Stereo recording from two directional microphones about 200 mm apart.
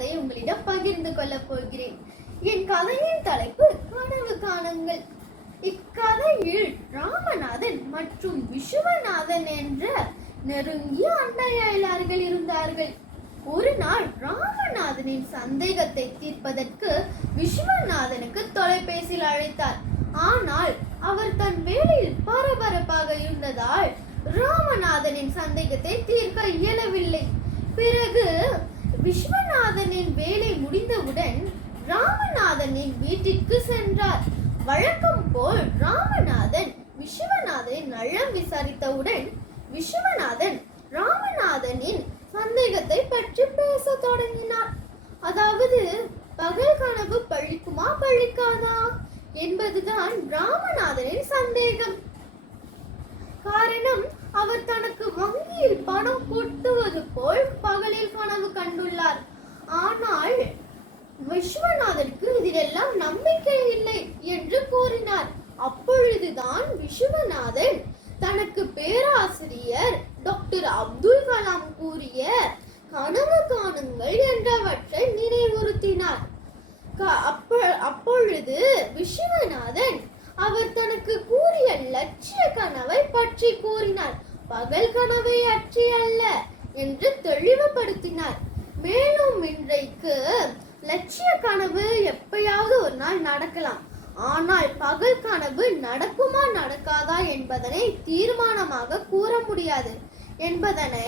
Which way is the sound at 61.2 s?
15° right (ahead or behind).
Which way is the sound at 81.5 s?
20° right (ahead or behind).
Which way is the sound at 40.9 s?
15° right (ahead or behind).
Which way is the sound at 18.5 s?
10° right (ahead or behind).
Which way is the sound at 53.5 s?
10° right (ahead or behind).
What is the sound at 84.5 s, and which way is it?
A child's voice, 20° right (ahead or behind).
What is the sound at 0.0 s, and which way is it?
A woman's voice, 15° right (ahead or behind).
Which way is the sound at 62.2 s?
15° right (ahead or behind).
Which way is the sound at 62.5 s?
15° right (ahead or behind).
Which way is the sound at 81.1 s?
20° right (ahead or behind).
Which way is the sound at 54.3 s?
10° right (ahead or behind).